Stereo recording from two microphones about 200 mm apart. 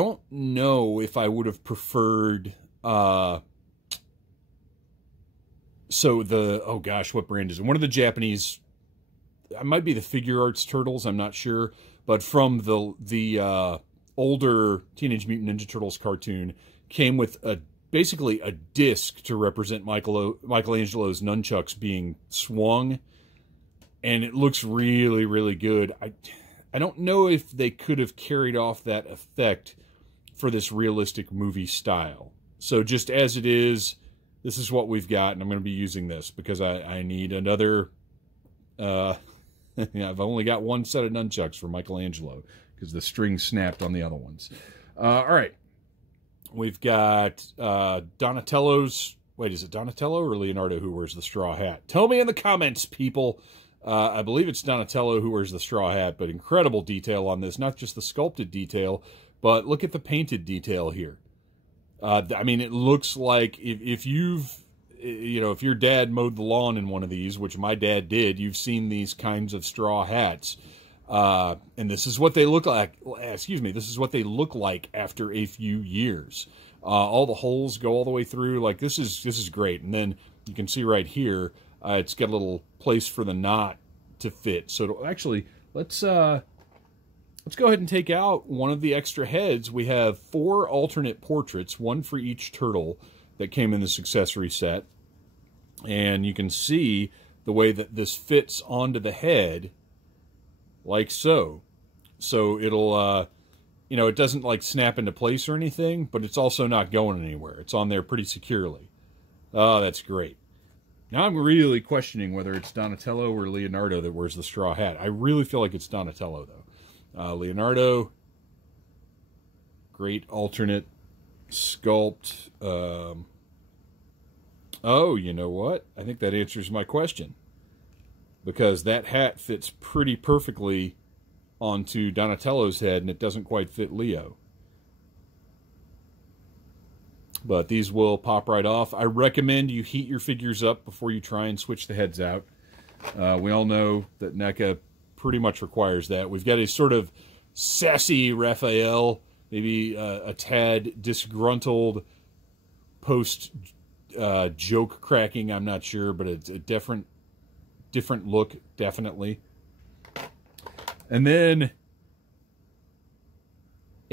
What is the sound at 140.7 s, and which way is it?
Speech, 30° right (ahead or behind).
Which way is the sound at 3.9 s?
30° right (ahead or behind).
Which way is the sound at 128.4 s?
30° right (ahead or behind).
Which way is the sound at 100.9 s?
35° right (ahead or behind).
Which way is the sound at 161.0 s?
50° right (ahead or behind).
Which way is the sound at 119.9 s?
30° right (ahead or behind).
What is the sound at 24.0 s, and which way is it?
Speech, 30° right (ahead or behind).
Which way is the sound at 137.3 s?
30° right (ahead or behind).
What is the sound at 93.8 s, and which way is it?
Speech, 30° right (ahead or behind).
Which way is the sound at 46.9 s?
30° right (ahead or behind).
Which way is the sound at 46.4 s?
30° right (ahead or behind).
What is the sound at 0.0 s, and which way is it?
Speech, 30° right (ahead or behind).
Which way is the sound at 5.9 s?
30° right (ahead or behind).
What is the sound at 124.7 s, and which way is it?
Speech, 35° right (ahead or behind).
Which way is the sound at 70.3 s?
30° right (ahead or behind).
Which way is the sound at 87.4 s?
45° right (ahead or behind).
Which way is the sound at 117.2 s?
30° right (ahead or behind).